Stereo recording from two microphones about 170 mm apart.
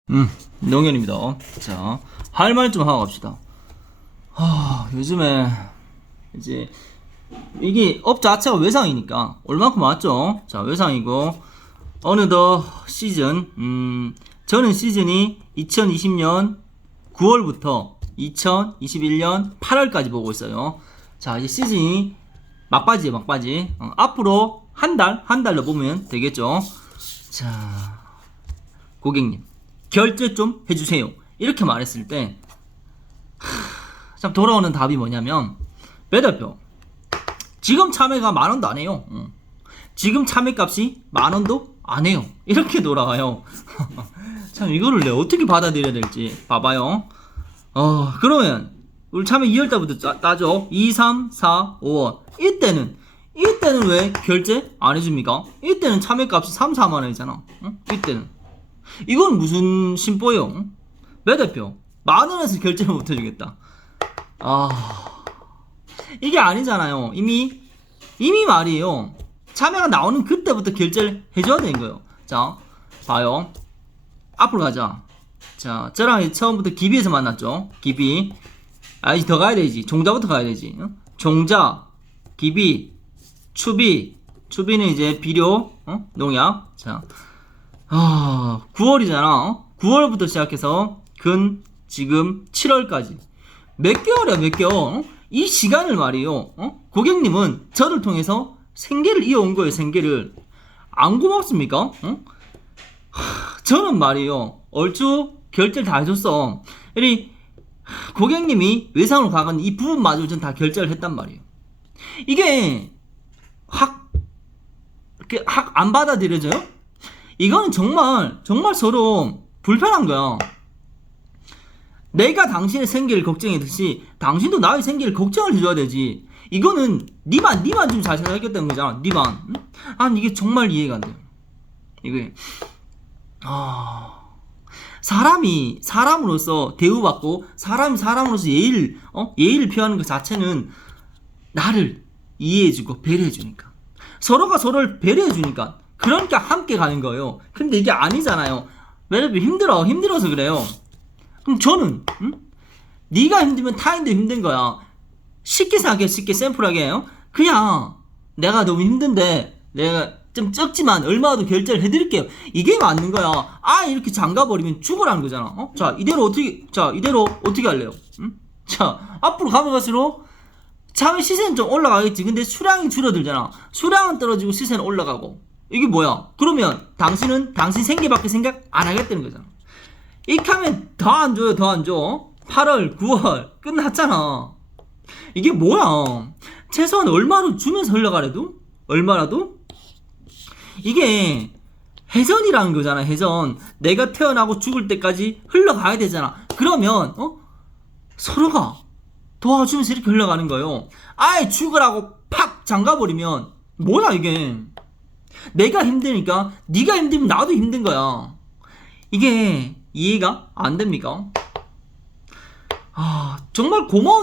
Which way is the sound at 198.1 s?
10° right (ahead or behind).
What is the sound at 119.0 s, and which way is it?
Speech, 10° right (ahead or behind).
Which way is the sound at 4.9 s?
20° right (ahead or behind).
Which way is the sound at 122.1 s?
5° right (ahead or behind).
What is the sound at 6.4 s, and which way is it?
Speech, 25° right (ahead or behind).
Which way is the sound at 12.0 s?
Centre (ahead or behind).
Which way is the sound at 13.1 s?
15° right (ahead or behind).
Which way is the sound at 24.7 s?
Centre (ahead or behind).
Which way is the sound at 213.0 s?
Centre (ahead or behind).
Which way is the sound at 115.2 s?
5° right (ahead or behind).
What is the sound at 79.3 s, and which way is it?
Speech, 5° right (ahead or behind).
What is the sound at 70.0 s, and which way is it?
Speech, 10° right (ahead or behind).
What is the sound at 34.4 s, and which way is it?
A man's voice, 10° right (ahead or behind).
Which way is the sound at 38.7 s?
Centre (ahead or behind).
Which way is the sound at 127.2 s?
10° right (ahead or behind).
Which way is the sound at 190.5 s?
5° right (ahead or behind).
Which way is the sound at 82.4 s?
Centre (ahead or behind).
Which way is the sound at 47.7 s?
15° right (ahead or behind).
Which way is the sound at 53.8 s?
5° right (ahead or behind).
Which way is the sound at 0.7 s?
10° right (ahead or behind).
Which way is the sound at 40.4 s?
10° right (ahead or behind).